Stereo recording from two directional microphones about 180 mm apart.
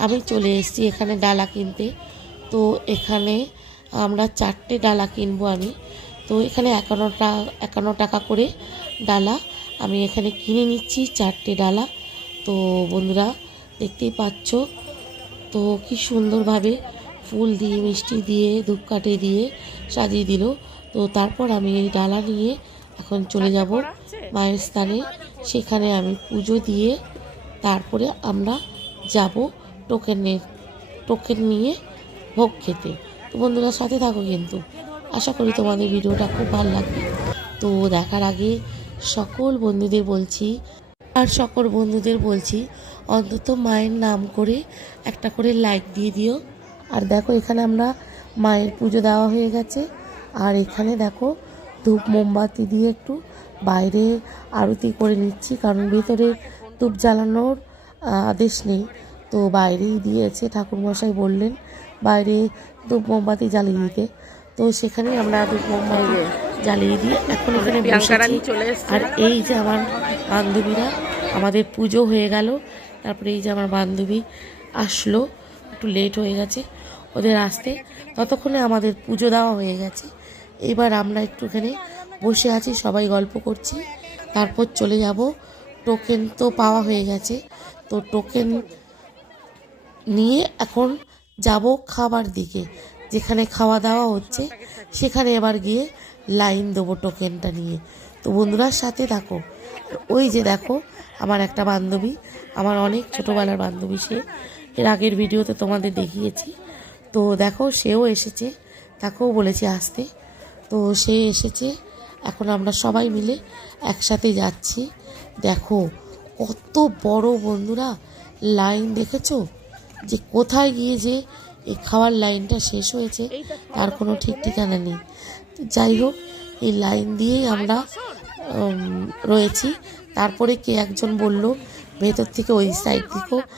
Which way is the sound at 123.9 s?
10° right (ahead or behind).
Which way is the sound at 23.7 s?
10° left (ahead or behind).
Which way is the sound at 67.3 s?
10° right (ahead or behind).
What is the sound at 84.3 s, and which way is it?
A woman's voice, 20° right (ahead or behind).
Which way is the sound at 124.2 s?
20° right (ahead or behind).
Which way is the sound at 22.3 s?
30° right (ahead or behind).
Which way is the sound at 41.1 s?
45° right (ahead or behind).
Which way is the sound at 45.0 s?
45° right (ahead or behind).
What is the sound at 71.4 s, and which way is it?
A woman's voice, 10° right (ahead or behind).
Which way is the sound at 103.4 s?
10° right (ahead or behind).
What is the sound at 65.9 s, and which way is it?
Speech, 15° left (ahead or behind).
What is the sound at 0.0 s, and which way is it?
Speech, 30° right (ahead or behind).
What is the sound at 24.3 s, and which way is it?
Speech, 30° right (ahead or behind).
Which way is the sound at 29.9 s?
30° right (ahead or behind).